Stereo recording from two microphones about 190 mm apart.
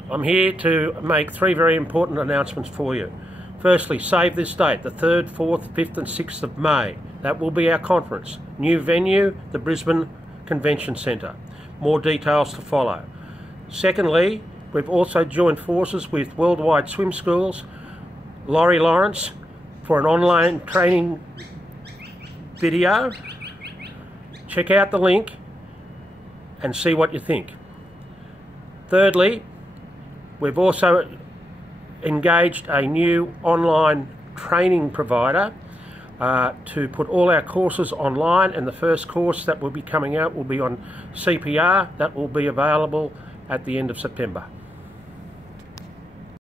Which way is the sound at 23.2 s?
60° right (ahead or behind).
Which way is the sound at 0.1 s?
5° right (ahead or behind).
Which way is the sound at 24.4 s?
10° right (ahead or behind).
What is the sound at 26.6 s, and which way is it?
Speech, 5° right (ahead or behind).